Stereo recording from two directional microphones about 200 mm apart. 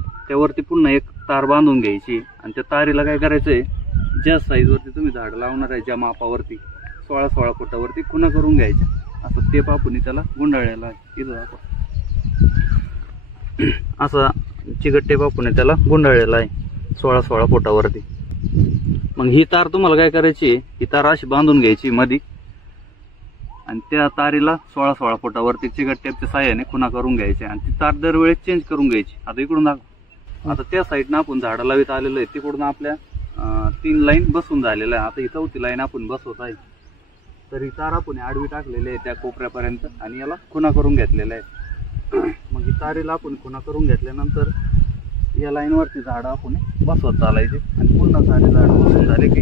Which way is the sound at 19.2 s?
25° left (ahead or behind).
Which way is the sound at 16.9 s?
15° left (ahead or behind).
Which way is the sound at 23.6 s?
10° left (ahead or behind).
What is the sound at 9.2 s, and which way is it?
Speech, 55° right (ahead or behind).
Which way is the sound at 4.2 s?
45° right (ahead or behind).